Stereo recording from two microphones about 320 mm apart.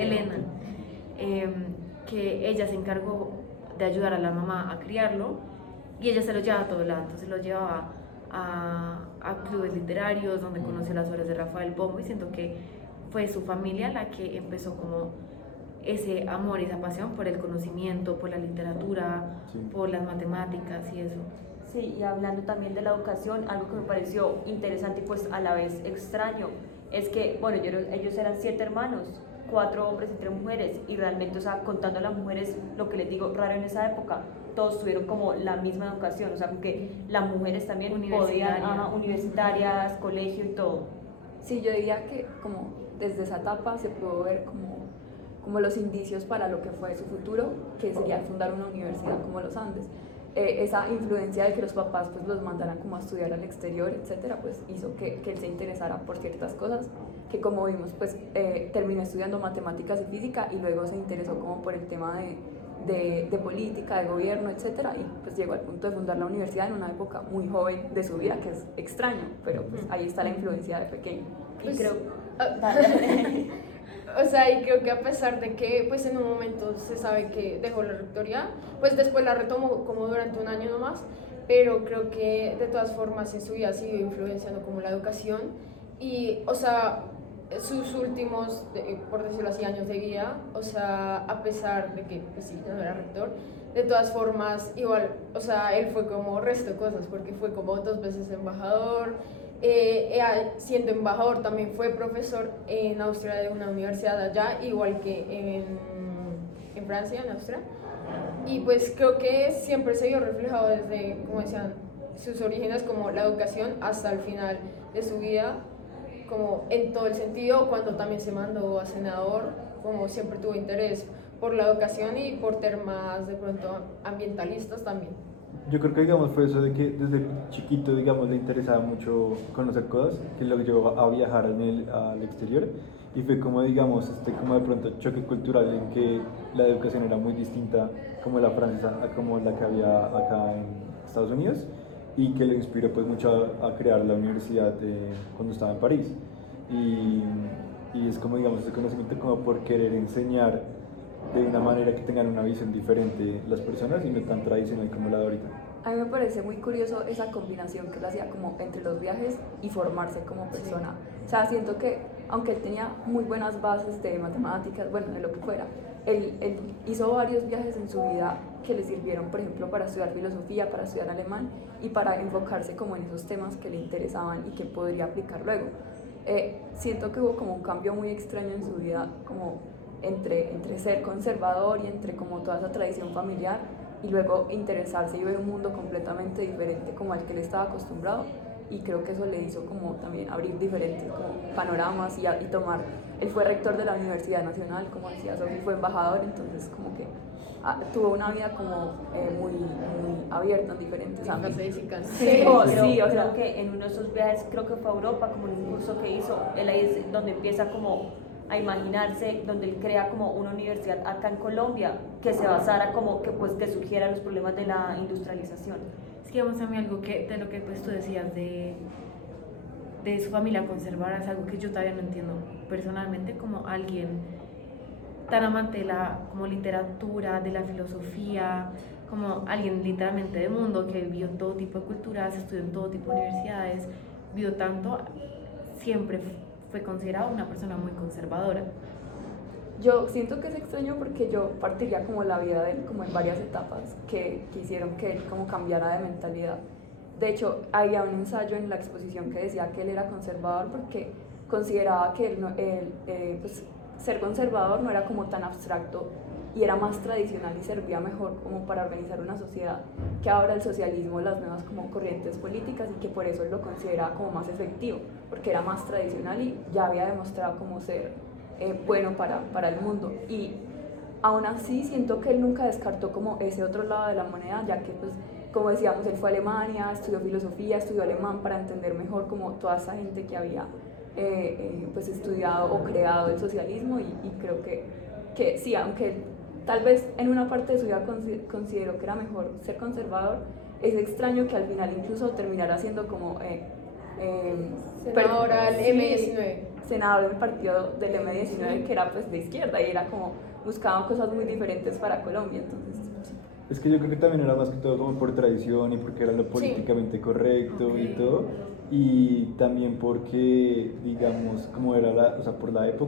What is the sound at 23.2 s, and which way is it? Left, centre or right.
A woman's voice, centre.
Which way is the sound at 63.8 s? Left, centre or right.
Centre.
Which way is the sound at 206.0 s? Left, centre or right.
Centre.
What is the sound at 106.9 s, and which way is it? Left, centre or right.
A woman's voice, centre.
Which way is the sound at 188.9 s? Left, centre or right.
Centre.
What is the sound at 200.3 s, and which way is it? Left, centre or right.
A woman's voice, centre.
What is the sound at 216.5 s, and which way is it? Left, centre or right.
A woman's voice, centre.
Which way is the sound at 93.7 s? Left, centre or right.
Centre.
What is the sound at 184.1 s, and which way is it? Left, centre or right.
A woman's voice, centre.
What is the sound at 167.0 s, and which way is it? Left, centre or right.
A woman's voice, centre.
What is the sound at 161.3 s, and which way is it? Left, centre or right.
A woman's voice, centre.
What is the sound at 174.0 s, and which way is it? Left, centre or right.
A woman's voice, centre.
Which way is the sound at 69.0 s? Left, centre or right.
Centre.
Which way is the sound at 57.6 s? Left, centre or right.
Centre.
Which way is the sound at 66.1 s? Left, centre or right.
Centre.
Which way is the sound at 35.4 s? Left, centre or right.
Centre.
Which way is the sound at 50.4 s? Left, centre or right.
Centre.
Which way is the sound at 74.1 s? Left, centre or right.
Centre.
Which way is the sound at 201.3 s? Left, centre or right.
Centre.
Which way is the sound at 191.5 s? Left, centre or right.
Centre.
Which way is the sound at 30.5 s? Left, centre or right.
Centre.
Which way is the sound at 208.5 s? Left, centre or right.
Centre.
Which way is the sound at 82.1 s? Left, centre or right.
Centre.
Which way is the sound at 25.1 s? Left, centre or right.
Centre.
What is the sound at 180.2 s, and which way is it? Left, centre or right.
A woman's voice, centre.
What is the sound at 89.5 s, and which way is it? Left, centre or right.
A woman's voice, centre.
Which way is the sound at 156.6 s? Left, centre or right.
Centre.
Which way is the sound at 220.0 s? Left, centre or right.
Centre.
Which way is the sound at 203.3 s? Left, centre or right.
Centre.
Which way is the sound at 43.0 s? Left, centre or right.
Centre.